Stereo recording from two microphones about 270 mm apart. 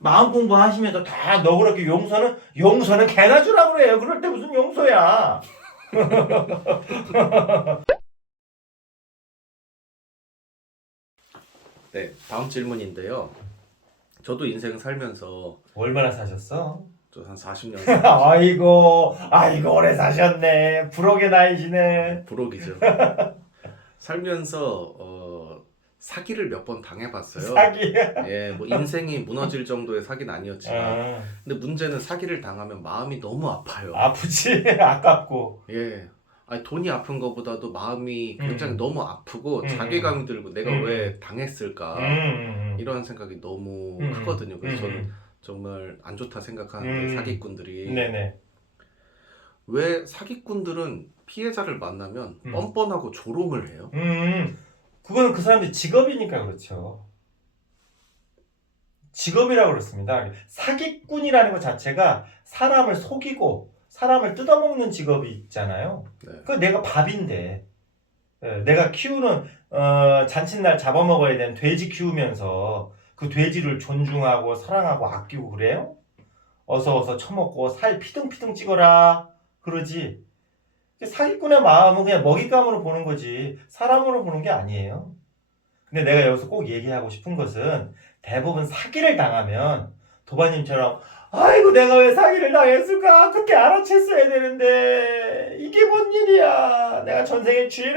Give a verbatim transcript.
마음 공부하시면서 다 너그럽게 용서는 용서는 개나 주라고 그래요. 그럴 때 무슨 용서야. 네, 다음 질문인데요. 저도 인생 살면서 얼마나 사셨어? 저 한 사십 년 아이고 아이고 오래 사셨네. 부록의 나이시네. 부록이죠. 살면서 어, 사기를 몇 번 당해봤어요. 사기? 예, 뭐 인생이 무너질 정도의 사기는 아니었지만 아. 근데 문제는 사기를 당하면 마음이 너무 아파요. 아프지? 아깝고. 예. 아니, 돈이 아픈 것보다도 마음이 굉장히 음. 너무 아프고 음. 자괴감이 들고 내가 음. 왜 당했을까 음. 이런 생각이 너무 음. 크거든요. 그래서 음. 저는 정말 안 좋다 생각하는데 음. 사기꾼들이 네네. 왜 사기꾼들은 피해자를 만나면 음. 뻔뻔하고 조롱을 해요? 음. 그거는 그 사람들 직업이니까 그렇죠. 직업이라고 그렇습니다. 사기꾼이라는 것 자체가 사람을 속이고 사람을 뜯어먹는 직업이 있잖아요. 네. 그 내가 밥인데 내가 키우는 어, 잔칫날 잡아먹어야 되는 돼지 키우면서 그 돼지를 존중하고 사랑하고 아끼고 그래요? 어서 어서 처먹고 살 피둥피둥 찍어라 그러지. 사기꾼의 마음은 그냥 먹잇감으로 보는 거지 사람으로 보는 게 아니에요. 근데 내가 여기서 꼭 얘기하고 싶은 것은 대부분 사기를 당하면 도바님처럼 아이고 내가 왜 사기를 당했을까 그때 알아챘어야 되는데 이게 뭔 일이야 내가 전생에 죄를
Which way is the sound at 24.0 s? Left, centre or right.
Centre.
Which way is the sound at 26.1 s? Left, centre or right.
Centre.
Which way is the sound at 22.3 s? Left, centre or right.
Centre.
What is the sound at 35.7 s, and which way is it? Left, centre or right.
Speech, centre.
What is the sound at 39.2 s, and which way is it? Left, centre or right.
Speech, centre.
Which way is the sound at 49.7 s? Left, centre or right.
Centre.